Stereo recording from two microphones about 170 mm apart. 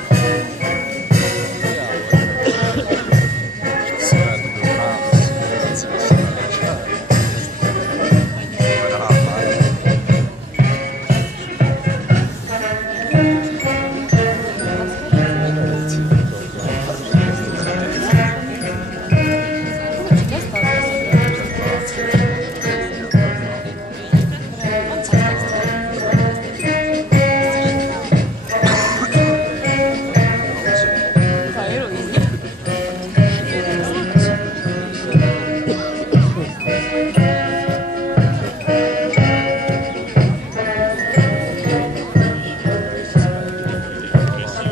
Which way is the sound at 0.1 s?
45° right (ahead or behind).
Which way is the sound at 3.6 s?
50° right (ahead or behind).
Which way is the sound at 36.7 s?
55° right (ahead or behind).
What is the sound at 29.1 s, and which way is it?
Music, 50° right (ahead or behind).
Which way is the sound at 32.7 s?
60° right (ahead or behind).